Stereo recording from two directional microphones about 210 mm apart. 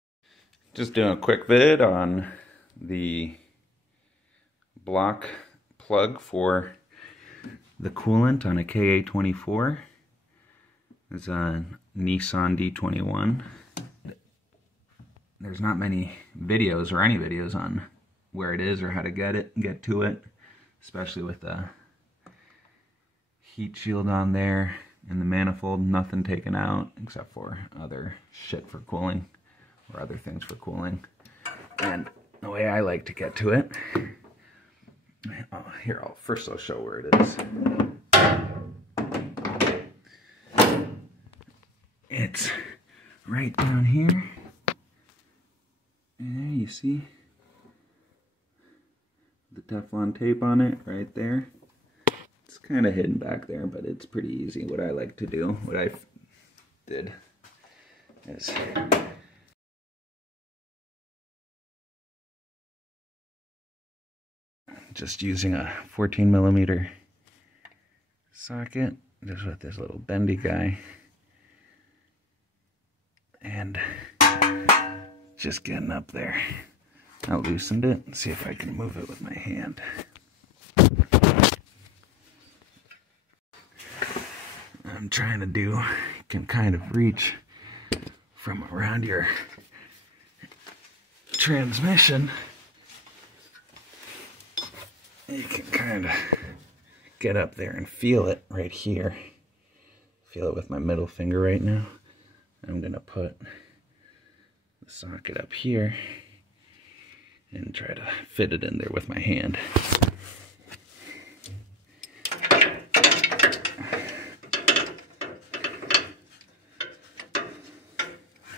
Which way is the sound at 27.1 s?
20° left (ahead or behind).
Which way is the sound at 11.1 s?
5° left (ahead or behind).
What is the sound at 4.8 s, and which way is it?
Speech, 5° left (ahead or behind).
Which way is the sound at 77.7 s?
15° right (ahead or behind).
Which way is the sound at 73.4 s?
5° right (ahead or behind).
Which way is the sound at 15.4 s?
15° left (ahead or behind).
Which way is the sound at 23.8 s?
10° right (ahead or behind).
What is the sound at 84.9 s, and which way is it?
Speech, 15° right (ahead or behind).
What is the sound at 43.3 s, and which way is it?
Speech, 15° left (ahead or behind).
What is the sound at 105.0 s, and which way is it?
Speech, 20° right (ahead or behind).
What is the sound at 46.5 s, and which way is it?
Speech, 20° right (ahead or behind).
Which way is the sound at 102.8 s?
20° right (ahead or behind).